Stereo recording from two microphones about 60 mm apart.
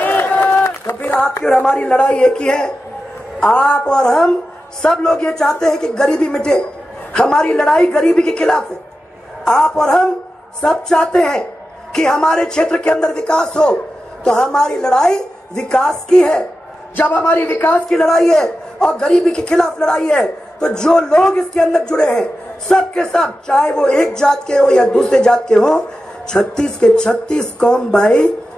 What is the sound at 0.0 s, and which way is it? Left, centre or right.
Run, left.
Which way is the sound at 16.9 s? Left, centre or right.
Left.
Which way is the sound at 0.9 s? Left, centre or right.
Left.